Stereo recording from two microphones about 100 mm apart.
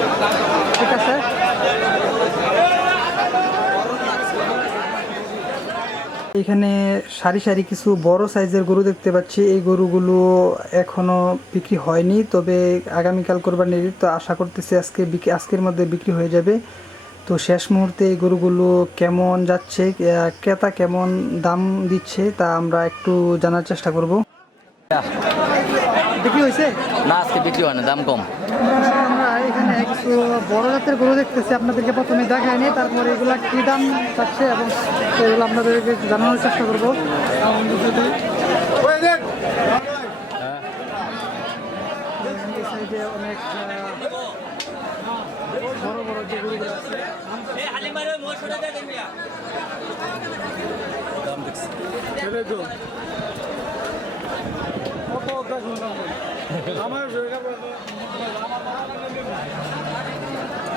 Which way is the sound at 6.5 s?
10° left (ahead or behind).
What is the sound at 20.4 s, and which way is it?
Speech, 5° left (ahead or behind).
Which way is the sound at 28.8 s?
Centre (ahead or behind).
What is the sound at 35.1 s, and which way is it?
Speech, 15° right (ahead or behind).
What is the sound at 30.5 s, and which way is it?
Speech, centre (ahead or behind).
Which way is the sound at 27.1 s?
30° left (ahead or behind).